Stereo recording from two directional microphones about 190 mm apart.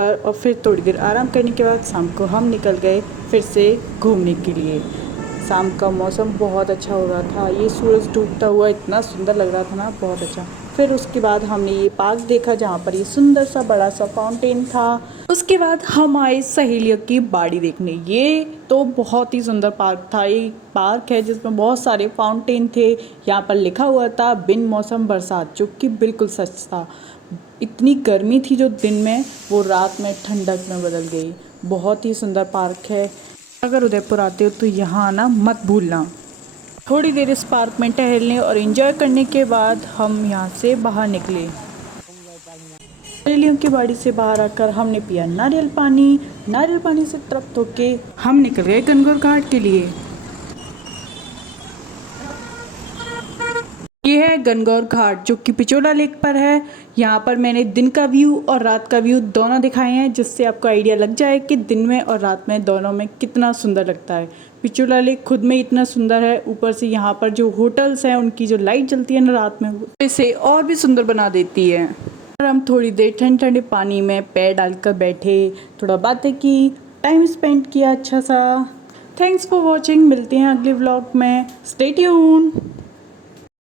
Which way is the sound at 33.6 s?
50° right (ahead or behind).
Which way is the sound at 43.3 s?
40° right (ahead or behind).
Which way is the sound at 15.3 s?
40° right (ahead or behind).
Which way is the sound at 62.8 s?
40° right (ahead or behind).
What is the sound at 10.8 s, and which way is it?
A woman's voice, 30° right (ahead or behind).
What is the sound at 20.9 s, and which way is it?
A woman's voice, 35° right (ahead or behind).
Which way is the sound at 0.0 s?
40° right (ahead or behind).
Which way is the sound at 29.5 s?
25° right (ahead or behind).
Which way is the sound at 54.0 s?
55° right (ahead or behind).